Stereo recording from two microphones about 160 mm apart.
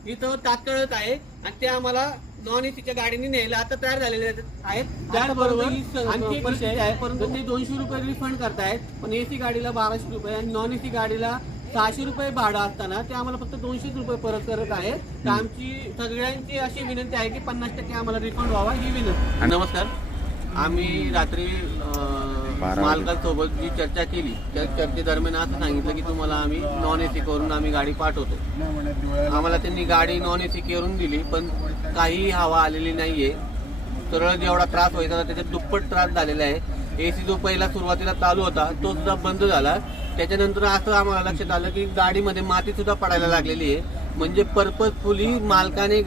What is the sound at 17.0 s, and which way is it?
Speech, 30° right (ahead or behind).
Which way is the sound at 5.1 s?
Centre (ahead or behind).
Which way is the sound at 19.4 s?
5° right (ahead or behind).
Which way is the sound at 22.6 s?
5° right (ahead or behind).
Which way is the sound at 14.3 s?
30° right (ahead or behind).